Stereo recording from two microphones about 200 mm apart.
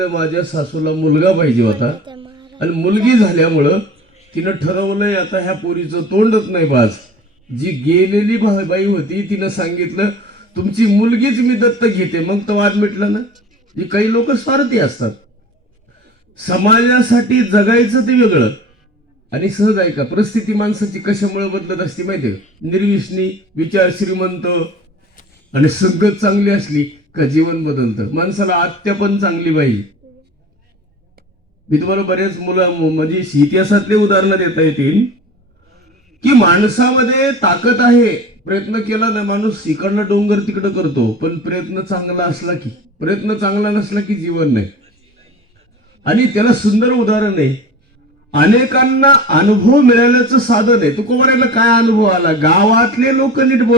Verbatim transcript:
माझ्या सासूला मुलगा पाहिजे होता आणि मुलगी झाल्यामुळं तिनं ठरवलंय आता ह्या पोरीचं तोंडच नाही बाज. जी गेलेली बाई होती तिनं सांगितलं तुमची मुलगीच मी दत्तक घेते. मग तो वाद मिटला ना. जी काही लोक स्वार्थी असतात. समाजासाठी जगायचं ते वेगळं आणि सहज आहे का. परिस्थिती माणसाची कशामुळे बदलत असते माहितीये का. निर्विष्णी विचार श्रीमंत आणि संगत चांगली असली का जीवन बदलतं. माणसाला आत्या पण चांगली पाहिजे. मी तुम्हाला बरेच मुलं म्हणजे इतिहासातले उदाहरणं देता येतील की माणसामध्ये ताकद आहे. प्रयत्न केला ना माणूस इकडनं डोंगर तिकडं करतो. पण प्रयत्न चांगला असला की प्रयत्न चांगला नसला की जीवन नाही. आणि त्याला सुंदर उदाहरण आहे. अनेकांना अनुभव मिळाल्याचं साधन आहे. तुकोबारायला काय अनुभव आला. गावातले लोक नीट बोल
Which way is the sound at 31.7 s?
55° right (ahead or behind).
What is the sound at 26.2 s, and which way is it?
A man's voice, 55° right (ahead or behind).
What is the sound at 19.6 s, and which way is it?
A man's voice, 55° right (ahead or behind).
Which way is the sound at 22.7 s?
60° right (ahead or behind).